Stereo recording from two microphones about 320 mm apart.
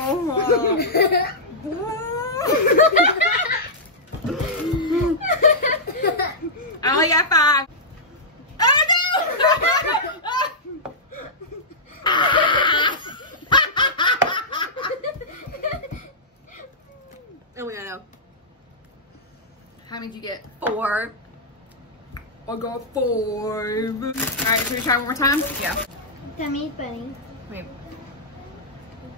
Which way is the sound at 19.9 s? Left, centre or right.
Centre.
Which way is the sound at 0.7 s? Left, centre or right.
Left.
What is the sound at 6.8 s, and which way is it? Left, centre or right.
A woman's voice, centre.